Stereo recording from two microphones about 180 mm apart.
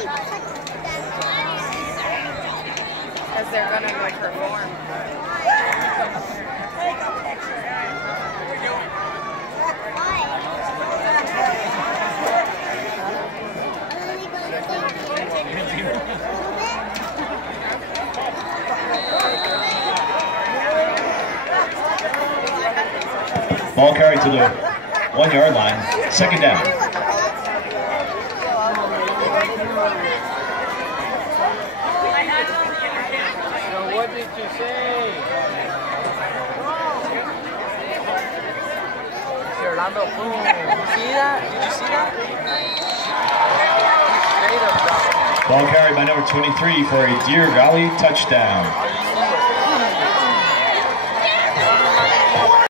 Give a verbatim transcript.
Because they're going to go perform. Take a picture. Ball carried to the one yard line, second down. So what did you say? Orlando, boom. Did you see that? Did you see that? Straight up drop. Ball carried by number twenty-three for a Deer Valley touchdown.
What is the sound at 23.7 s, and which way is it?
Speech, 45° left (ahead or behind).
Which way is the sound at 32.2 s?
60° left (ahead or behind).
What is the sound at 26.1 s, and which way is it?
Chatter, 45° left (ahead or behind).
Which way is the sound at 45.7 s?
45° left (ahead or behind).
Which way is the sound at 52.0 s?
25° left (ahead or behind).